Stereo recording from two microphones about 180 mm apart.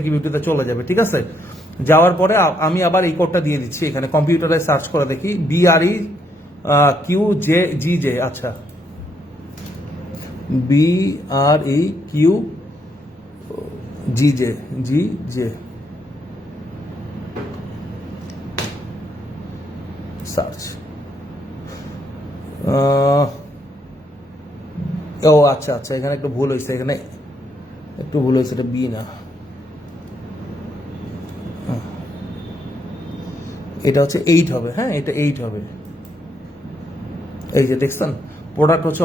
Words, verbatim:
বিউটিতে চলে যাবে। ঠিক আছে, যাওয়ার পরে আমি আবার এই কোডটা দিয়ে দিচ্ছি, এখানে কম্পিউটারে সার্চ করে দেখি বিআরই কিউ জে জি জে। আচ্ছা, বিআরই Q G J G J search. ও আচ্ছা আচ্ছা, এখানে একটু ভুল হয়েছে, এখানে একটু ভুল হয়েছে, এটা বি না, এটা হচ্ছে এইট হবে। হ্যাঁ, এটা এইট হবে। এই যে দেখছেন, প্রোডাক্ট হচ্ছে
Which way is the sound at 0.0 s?
15° left (ahead or behind).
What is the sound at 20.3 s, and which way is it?
Speech, 20° left (ahead or behind).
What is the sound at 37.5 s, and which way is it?
Speech, 15° left (ahead or behind).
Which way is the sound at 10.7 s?
20° left (ahead or behind).